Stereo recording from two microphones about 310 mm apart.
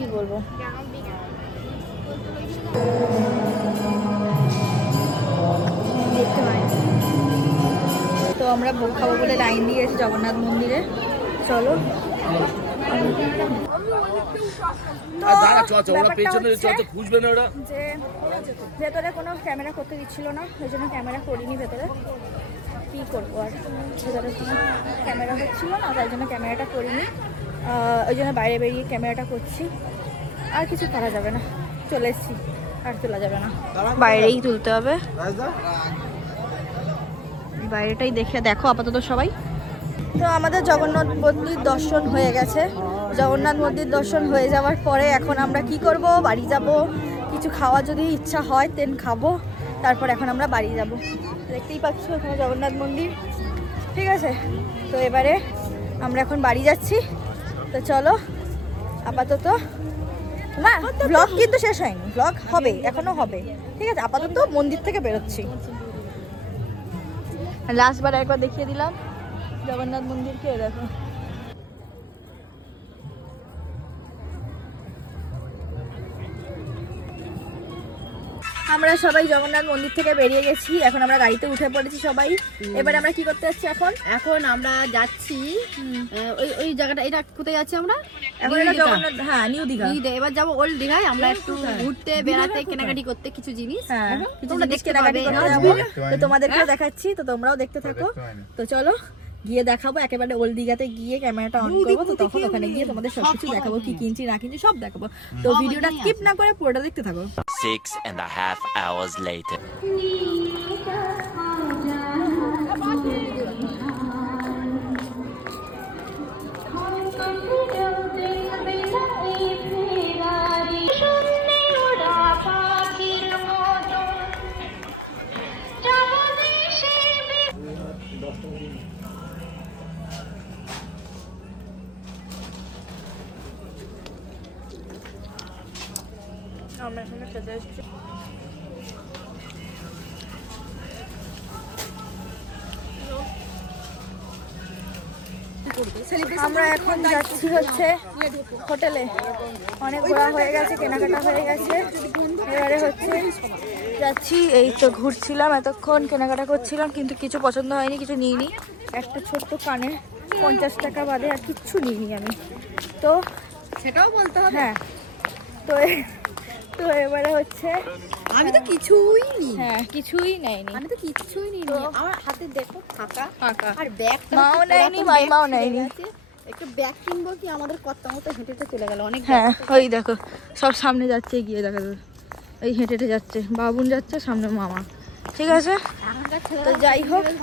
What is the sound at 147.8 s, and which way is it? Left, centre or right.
Speech, centre.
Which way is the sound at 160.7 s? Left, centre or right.
Centre.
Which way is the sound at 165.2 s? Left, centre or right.
Centre.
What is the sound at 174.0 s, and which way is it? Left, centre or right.
A woman's voice, left.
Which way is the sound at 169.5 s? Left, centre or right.
Centre.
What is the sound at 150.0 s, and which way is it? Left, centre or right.
Speech, right.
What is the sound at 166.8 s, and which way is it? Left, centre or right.
A woman's voice, centre.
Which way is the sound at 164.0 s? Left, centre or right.
Right.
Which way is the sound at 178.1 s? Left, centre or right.
Centre.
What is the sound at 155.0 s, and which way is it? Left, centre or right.
Speech, centre.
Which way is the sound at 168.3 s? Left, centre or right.
Right.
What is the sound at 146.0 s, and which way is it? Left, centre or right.
Speech, right.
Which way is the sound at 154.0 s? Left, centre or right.
Centre.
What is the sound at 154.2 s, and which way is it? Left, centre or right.
Speech, left.